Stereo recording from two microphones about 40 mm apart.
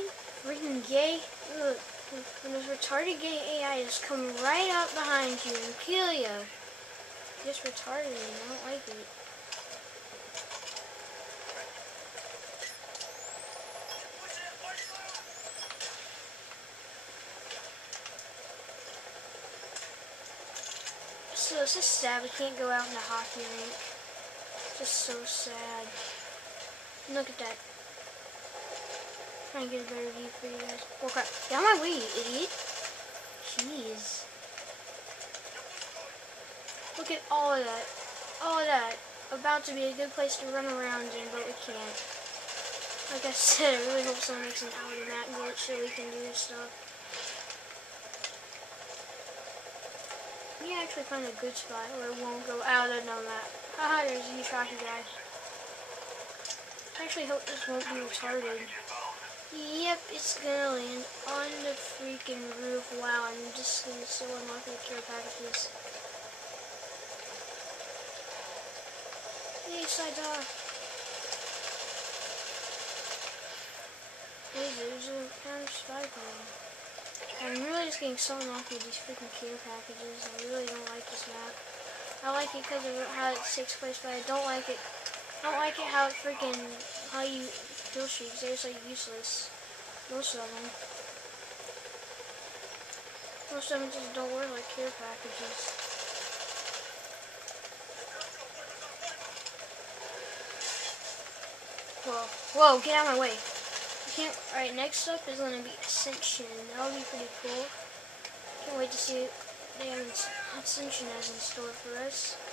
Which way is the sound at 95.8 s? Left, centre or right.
Centre.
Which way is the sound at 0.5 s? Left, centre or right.
Centre.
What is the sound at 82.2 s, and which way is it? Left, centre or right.
Speech, centre.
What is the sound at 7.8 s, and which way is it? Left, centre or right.
A child's voice, centre.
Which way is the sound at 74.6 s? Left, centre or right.
Centre.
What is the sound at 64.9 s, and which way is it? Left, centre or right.
Speech, centre.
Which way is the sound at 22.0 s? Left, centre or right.
Centre.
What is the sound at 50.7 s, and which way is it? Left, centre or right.
Speech, centre.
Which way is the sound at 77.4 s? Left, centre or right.
Centre.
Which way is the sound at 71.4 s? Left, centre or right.
Centre.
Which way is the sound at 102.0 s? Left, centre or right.
Centre.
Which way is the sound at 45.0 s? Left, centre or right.
Centre.